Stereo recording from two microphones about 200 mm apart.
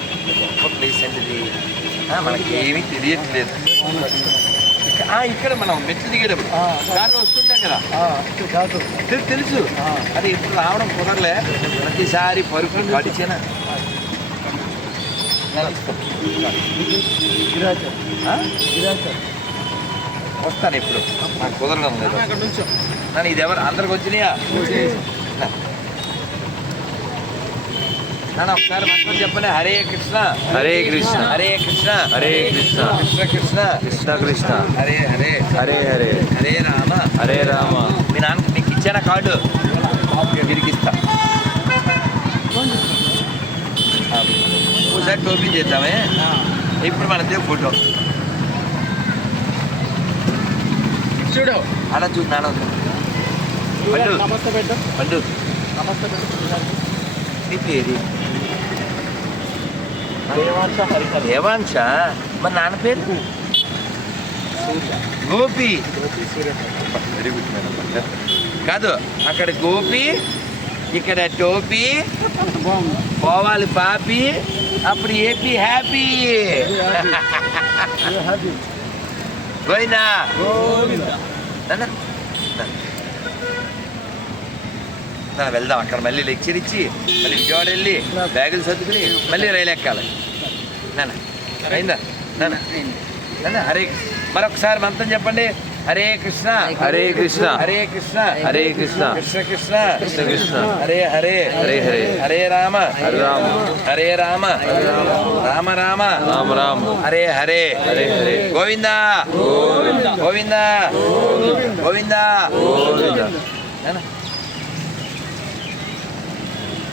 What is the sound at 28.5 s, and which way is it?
Speech, 45° left (ahead or behind).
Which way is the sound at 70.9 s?
5° left (ahead or behind).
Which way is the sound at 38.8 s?
5° right (ahead or behind).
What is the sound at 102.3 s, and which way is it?
Speech, 5° right (ahead or behind).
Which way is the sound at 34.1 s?
15° right (ahead or behind).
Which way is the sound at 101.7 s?
5° left (ahead or behind).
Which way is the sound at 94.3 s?
10° right (ahead or behind).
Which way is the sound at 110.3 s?
5° right (ahead or behind).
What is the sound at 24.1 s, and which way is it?
Speech, 10° right (ahead or behind).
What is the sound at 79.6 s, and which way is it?
Speech, 5° left (ahead or behind).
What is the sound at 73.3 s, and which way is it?
Speech, 5° left (ahead or behind).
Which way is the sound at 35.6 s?
15° right (ahead or behind).